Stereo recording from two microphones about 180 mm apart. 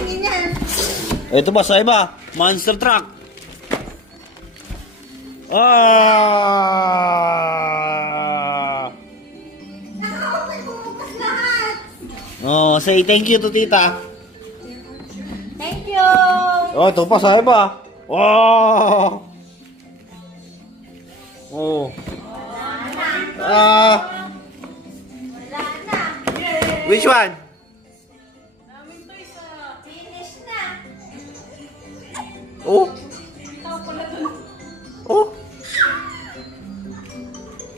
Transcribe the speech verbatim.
Ito ba sa iba? Monster truck. Ah! Oh, say thank you to tita. Thank you. Oh, ito pa sa iba. Wow! Oh. Ah. Wala na. Which one? Daming toys ah. Finish na. Oh. Oh.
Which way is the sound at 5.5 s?
55° left (ahead or behind).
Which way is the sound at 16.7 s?
30° left (ahead or behind).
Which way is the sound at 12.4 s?
40° left (ahead or behind).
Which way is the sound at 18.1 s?
35° left (ahead or behind).